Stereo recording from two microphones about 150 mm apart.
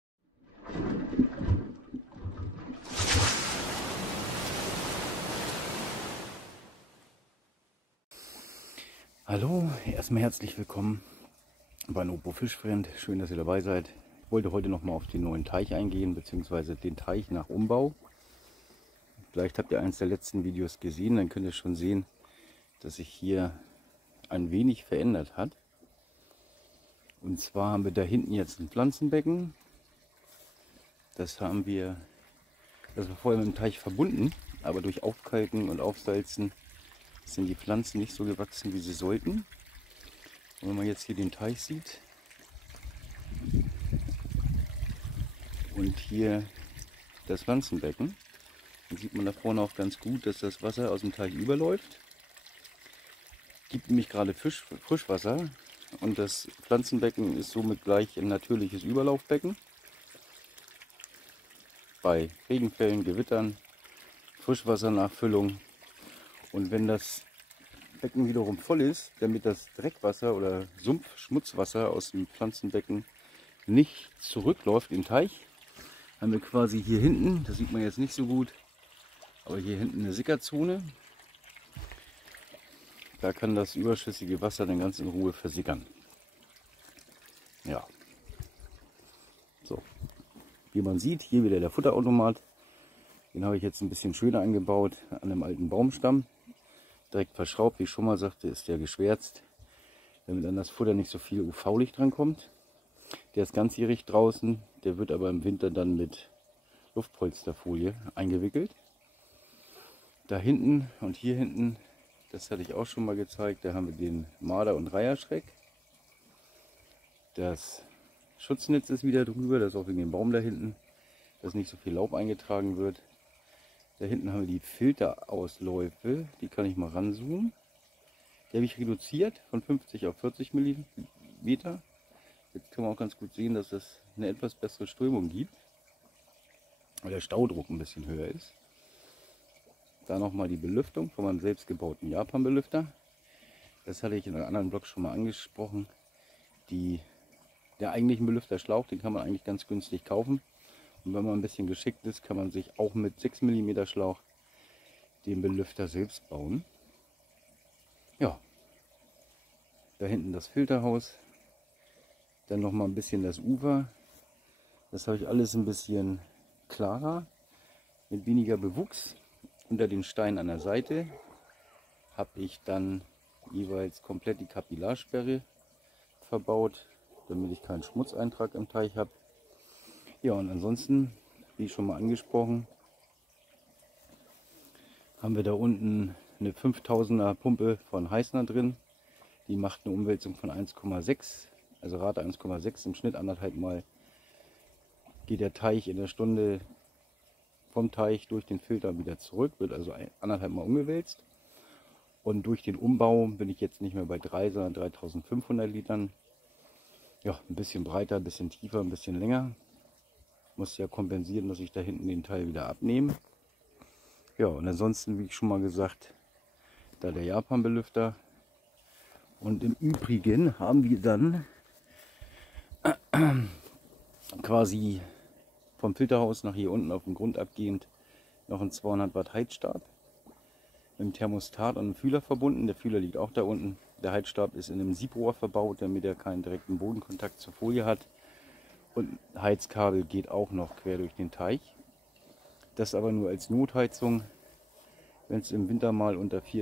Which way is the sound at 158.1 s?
5° right (ahead or behind).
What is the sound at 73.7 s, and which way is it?
Speech, 5° right (ahead or behind).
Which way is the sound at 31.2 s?
Centre (ahead or behind).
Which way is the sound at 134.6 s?
5° right (ahead or behind).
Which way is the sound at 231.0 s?
Centre (ahead or behind).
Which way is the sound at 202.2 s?
5° right (ahead or behind).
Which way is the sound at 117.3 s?
5° right (ahead or behind).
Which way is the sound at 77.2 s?
Centre (ahead or behind).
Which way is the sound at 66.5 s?
10° left (ahead or behind).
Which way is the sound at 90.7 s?
20° right (ahead or behind).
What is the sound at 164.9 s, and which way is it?
Speech, 25° right (ahead or behind).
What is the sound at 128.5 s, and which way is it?
Speech, 5° right (ahead or behind).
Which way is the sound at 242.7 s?
Centre (ahead or behind).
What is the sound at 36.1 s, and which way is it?
Speech, 5° left (ahead or behind).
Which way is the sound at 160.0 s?
5° right (ahead or behind).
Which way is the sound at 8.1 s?
20° right (ahead or behind).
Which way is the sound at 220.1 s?
15° left (ahead or behind).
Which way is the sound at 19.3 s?
5° left (ahead or behind).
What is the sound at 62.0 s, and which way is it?
Speech, 5° right (ahead or behind).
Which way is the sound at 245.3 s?
10° right (ahead or behind).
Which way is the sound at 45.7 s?
5° right (ahead or behind).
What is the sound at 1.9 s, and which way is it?
Boat, 5° right (ahead or behind).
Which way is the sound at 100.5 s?
10° right (ahead or behind).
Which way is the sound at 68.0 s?
20° left (ahead or behind).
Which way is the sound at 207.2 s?
10° right (ahead or behind).